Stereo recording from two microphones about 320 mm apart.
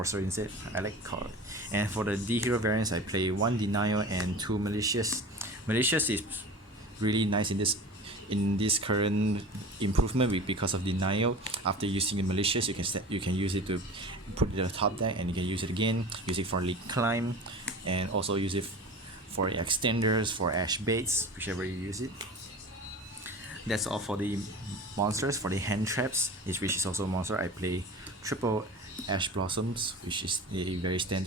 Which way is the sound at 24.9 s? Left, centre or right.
Centre.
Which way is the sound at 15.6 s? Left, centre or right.
Centre.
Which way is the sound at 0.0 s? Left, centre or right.
Centre.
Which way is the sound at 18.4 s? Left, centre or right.
Centre.